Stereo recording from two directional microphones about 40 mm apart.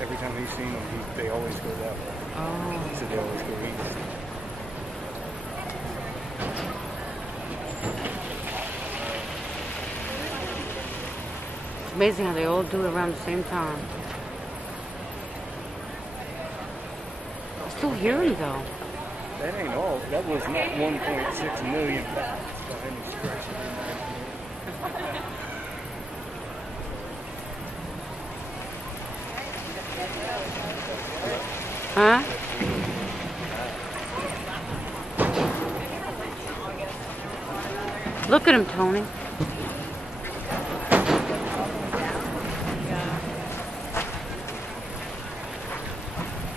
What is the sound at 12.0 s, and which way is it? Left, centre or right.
Speech, centre.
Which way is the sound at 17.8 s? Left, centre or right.
Centre.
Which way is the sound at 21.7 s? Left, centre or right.
Right.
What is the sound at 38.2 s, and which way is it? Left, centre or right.
Speech, left.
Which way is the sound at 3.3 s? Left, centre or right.
Right.